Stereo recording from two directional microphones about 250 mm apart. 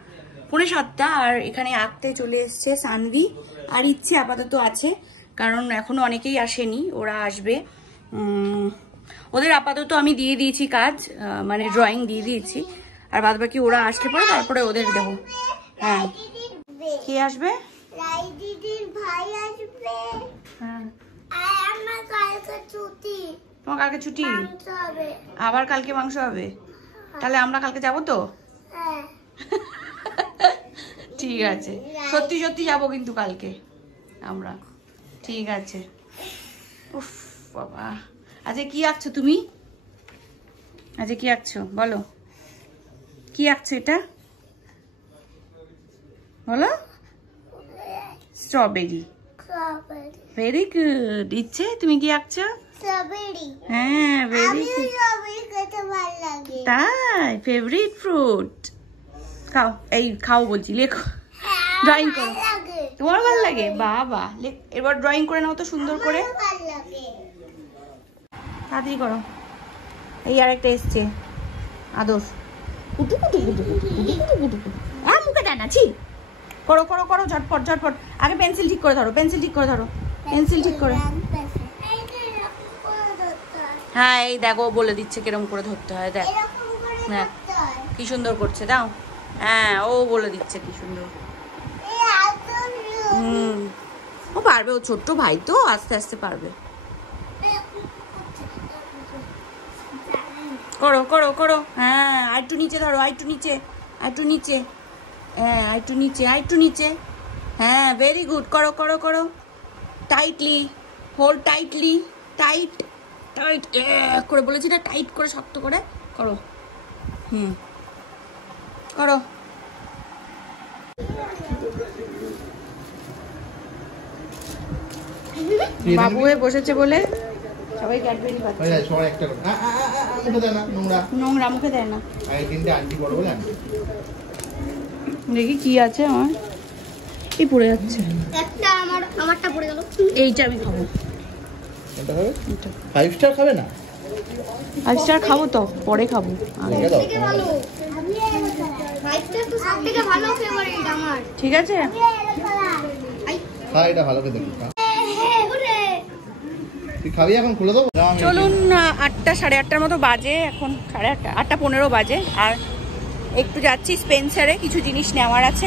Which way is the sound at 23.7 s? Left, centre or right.
Centre.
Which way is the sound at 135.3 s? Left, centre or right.
Centre.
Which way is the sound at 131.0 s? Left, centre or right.
Centre.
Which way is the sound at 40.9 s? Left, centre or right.
Centre.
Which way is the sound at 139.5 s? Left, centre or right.
Centre.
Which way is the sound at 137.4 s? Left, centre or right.
Centre.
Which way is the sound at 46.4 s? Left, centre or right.
Centre.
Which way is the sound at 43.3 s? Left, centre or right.
Centre.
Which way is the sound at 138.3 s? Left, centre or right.
Centre.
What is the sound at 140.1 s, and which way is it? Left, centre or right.
A woman's voice, centre.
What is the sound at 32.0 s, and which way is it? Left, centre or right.
A child's voice, centre.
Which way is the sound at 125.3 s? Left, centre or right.
Centre.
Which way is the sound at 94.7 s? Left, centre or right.
Centre.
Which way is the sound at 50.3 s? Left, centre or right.
Centre.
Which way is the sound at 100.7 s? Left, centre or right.
Centre.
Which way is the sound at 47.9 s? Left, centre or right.
Centre.